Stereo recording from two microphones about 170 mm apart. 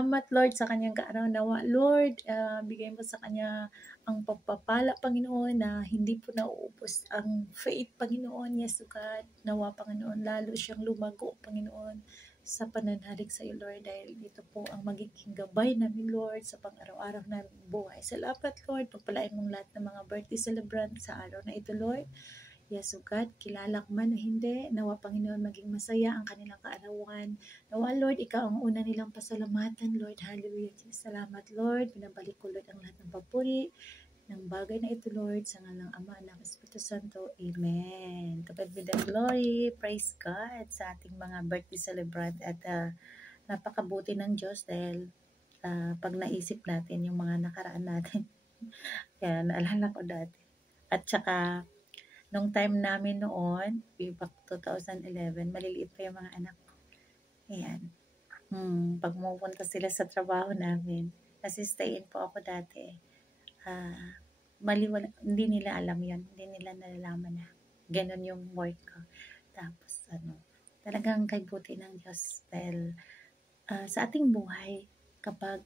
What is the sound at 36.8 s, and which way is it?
A woman's voice, 15° left (ahead or behind).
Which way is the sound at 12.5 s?
15° left (ahead or behind).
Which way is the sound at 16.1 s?
5° left (ahead or behind).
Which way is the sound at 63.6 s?
5° right (ahead or behind).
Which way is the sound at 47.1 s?
Centre (ahead or behind).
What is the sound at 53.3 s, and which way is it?
Speech, 10° right (ahead or behind).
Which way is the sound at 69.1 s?
10° left (ahead or behind).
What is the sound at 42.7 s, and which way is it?
Speech, centre (ahead or behind).